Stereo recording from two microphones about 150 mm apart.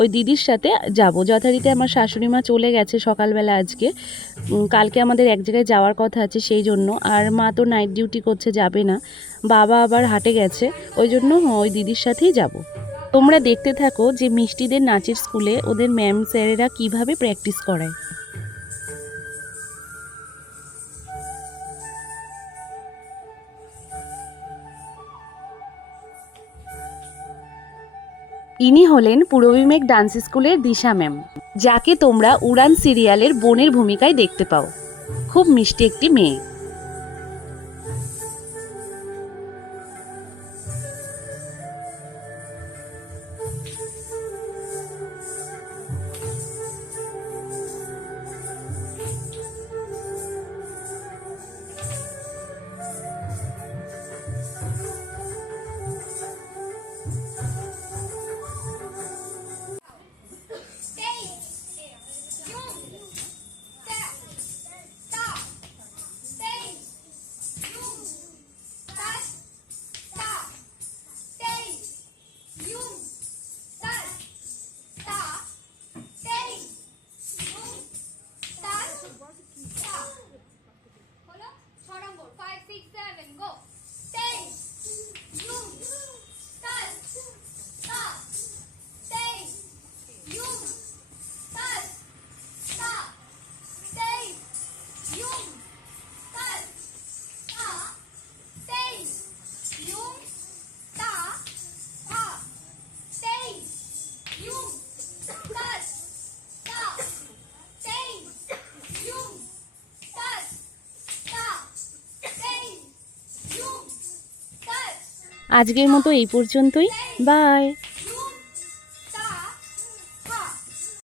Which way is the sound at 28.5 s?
45° left (ahead or behind).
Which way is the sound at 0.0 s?
35° left (ahead or behind).